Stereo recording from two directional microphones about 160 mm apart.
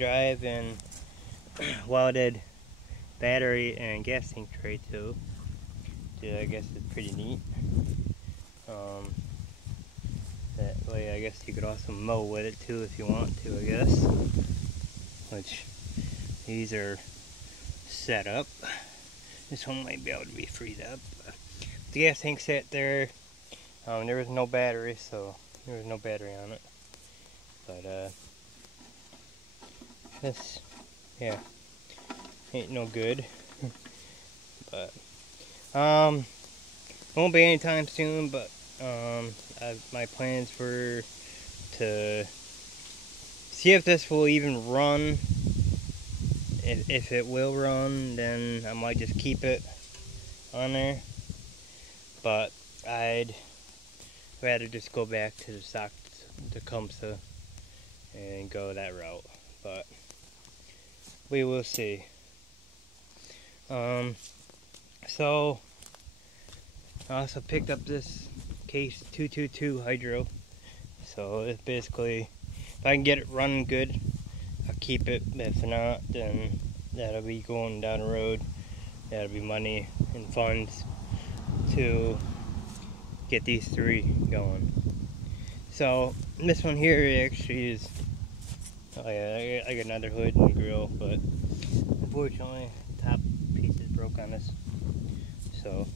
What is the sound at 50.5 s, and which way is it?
Speech, 30° left (ahead or behind).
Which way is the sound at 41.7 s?
50° left (ahead or behind).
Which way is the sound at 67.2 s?
25° left (ahead or behind).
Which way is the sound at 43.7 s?
50° left (ahead or behind).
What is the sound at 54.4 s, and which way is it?
Speech, 10° left (ahead or behind).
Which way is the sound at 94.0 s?
30° left (ahead or behind).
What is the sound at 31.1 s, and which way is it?
Speech, 15° left (ahead or behind).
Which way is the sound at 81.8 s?
55° left (ahead or behind).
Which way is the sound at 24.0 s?
30° left (ahead or behind).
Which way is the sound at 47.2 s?
45° left (ahead or behind).